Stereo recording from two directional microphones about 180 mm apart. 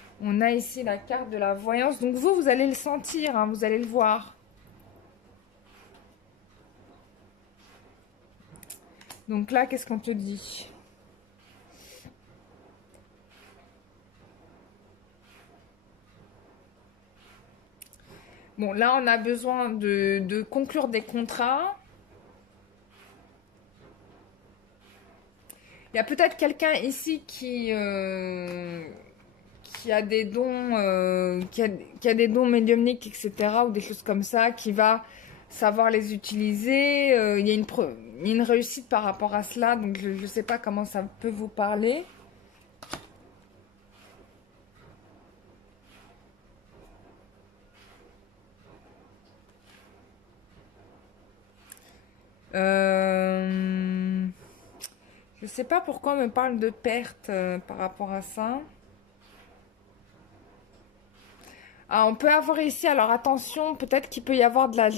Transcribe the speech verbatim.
On a ici la carte de la voyance. Donc vous, vous allez le sentir, hein, vous allez le voir. Donc là, qu'est-ce qu'on te dit ? Bon, là, on a besoin de, de conclure des contrats. Il y a peut-être quelqu'un ici qui, euh, qui a des dons, euh, qui, a, qui a des dons médiumniques, et cetera, ou des choses comme ça, qui va savoir les utiliser. Euh, il y a une, il y a une réussite par rapport à cela, donc je ne sais pas comment ça peut vous parler. Euh, je sais pas pourquoi on me parle de perte euh, par rapport à ça. Ah, on peut avoir ici, alors attention, peut-être qu'il peut y avoir de la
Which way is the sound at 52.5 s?
50° left (ahead or behind).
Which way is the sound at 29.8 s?
55° left (ahead or behind).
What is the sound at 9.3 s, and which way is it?
A woman's voice, 55° left (ahead or behind).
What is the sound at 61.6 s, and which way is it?
A woman's voice, 50° left (ahead or behind).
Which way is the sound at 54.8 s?
45° left (ahead or behind).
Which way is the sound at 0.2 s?
55° left (ahead or behind).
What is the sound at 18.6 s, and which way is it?
A woman's voice, 50° left (ahead or behind).